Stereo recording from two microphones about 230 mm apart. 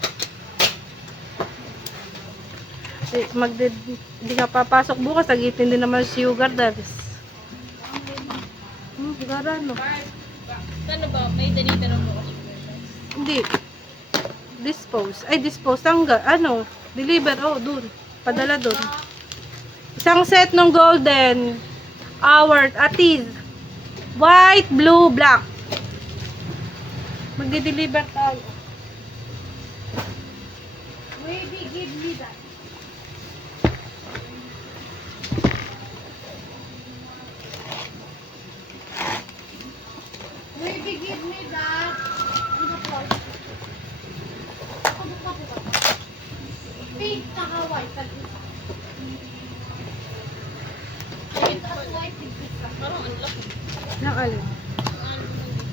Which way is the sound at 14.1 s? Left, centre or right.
Centre.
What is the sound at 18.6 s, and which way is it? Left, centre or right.
Speech, centre.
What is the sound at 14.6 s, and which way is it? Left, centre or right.
Speech, centre.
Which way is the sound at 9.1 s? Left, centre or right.
Centre.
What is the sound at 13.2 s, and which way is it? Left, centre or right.
Speech, centre.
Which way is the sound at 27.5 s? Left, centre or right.
Centre.